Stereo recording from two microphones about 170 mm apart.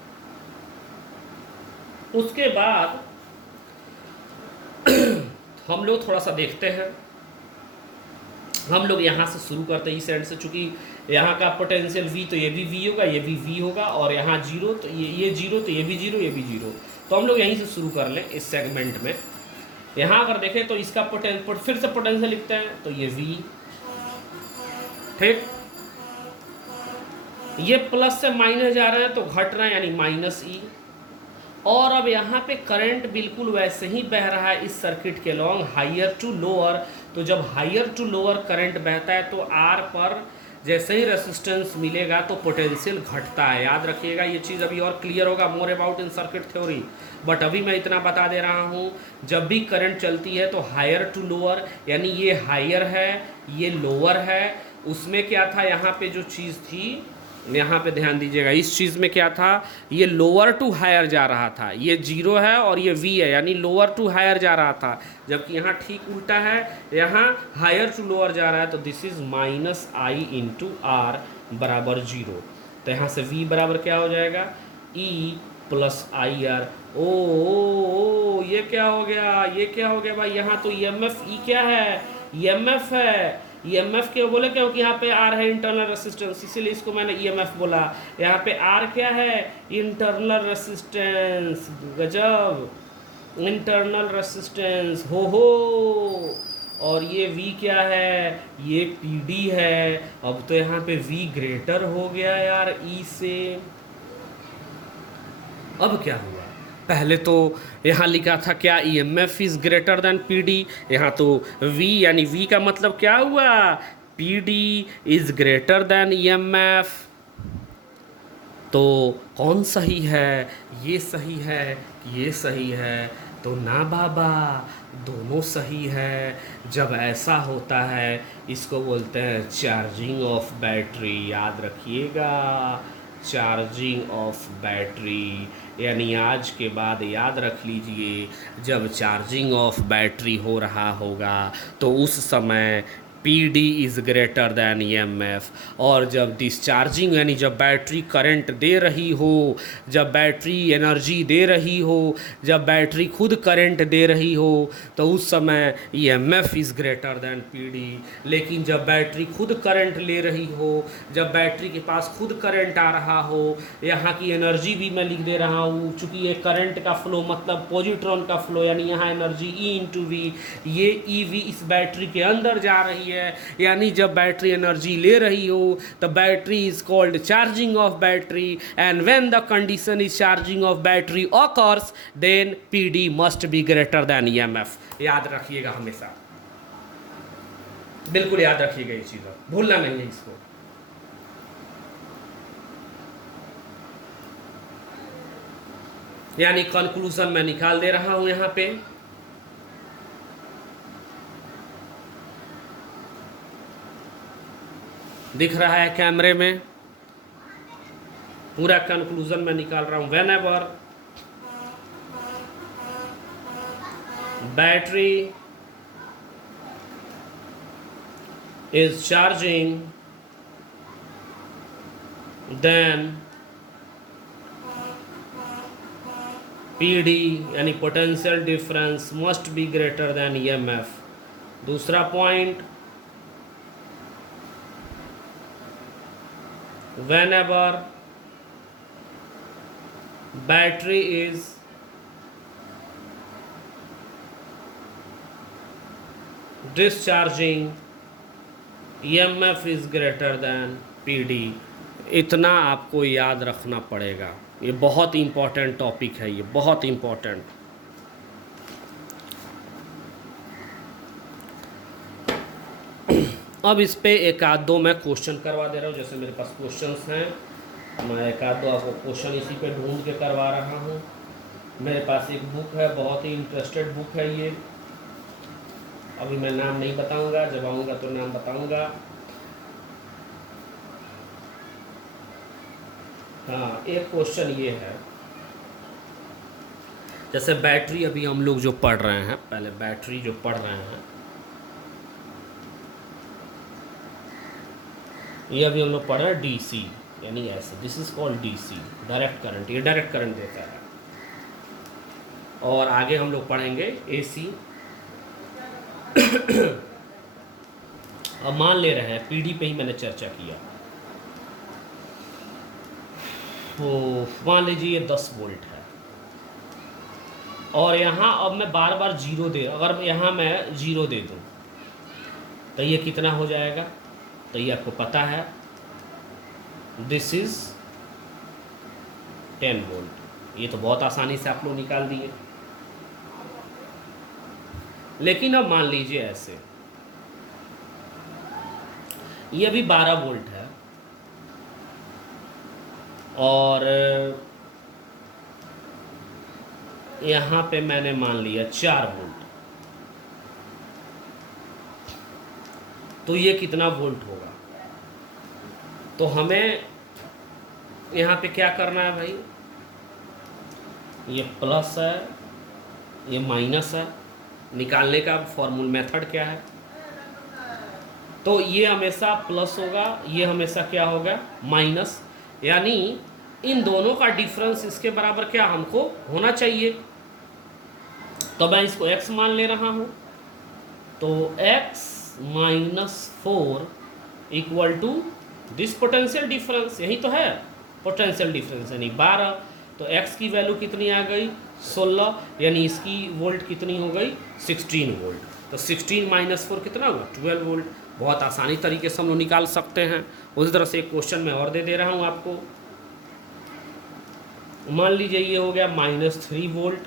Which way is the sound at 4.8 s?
65° right (ahead or behind).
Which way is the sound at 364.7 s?
65° right (ahead or behind).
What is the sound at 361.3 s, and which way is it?
Speech, 30° right (ahead or behind).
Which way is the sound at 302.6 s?
60° right (ahead or behind).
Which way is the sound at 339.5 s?
45° right (ahead or behind).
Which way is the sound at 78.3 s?
55° right (ahead or behind).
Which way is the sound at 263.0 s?
55° right (ahead or behind).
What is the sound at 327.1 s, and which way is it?
Speech, 40° right (ahead or behind).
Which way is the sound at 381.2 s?
45° right (ahead or behind).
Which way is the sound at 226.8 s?
55° right (ahead or behind).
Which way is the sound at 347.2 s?
50° right (ahead or behind).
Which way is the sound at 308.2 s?
40° right (ahead or behind).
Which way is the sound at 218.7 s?
50° right (ahead or behind).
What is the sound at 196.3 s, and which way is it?
A man's voice, 70° right (ahead or behind).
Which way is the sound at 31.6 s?
50° right (ahead or behind).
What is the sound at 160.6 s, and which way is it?
A man's voice, 70° right (ahead or behind).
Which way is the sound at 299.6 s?
55° right (ahead or behind).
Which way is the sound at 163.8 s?
60° right (ahead or behind).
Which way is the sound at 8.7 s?
60° right (ahead or behind).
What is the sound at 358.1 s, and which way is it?
Speech, 65° right (ahead or behind).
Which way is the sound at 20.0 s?
45° right (ahead or behind).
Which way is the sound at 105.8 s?
70° right (ahead or behind).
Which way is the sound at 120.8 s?
70° right (ahead or behind).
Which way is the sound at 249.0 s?
55° right (ahead or behind).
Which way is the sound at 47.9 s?
65° right (ahead or behind).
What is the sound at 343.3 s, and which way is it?
A man's voice, 50° right (ahead or behind).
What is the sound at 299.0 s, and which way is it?
Speech, 35° right (ahead or behind).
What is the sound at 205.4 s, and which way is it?
Speech, 70° right (ahead or behind).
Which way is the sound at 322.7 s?
40° right (ahead or behind).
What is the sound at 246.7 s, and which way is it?
Speech, 55° right (ahead or behind).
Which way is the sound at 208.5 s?
60° right (ahead or behind).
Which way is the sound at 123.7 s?
55° right (ahead or behind).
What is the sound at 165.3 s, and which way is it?
Speech, 30° right (ahead or behind).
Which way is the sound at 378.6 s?
45° right (ahead or behind).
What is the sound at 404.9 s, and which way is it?
Speech, 45° right (ahead or behind).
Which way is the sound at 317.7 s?
45° right (ahead or behind).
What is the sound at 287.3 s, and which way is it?
Speech, 65° right (ahead or behind).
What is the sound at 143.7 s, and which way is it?
Speech, 65° right (ahead or behind).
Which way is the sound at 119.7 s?
65° right (ahead or behind).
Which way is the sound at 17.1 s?
45° right (ahead or behind).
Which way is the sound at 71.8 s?
45° right (ahead or behind).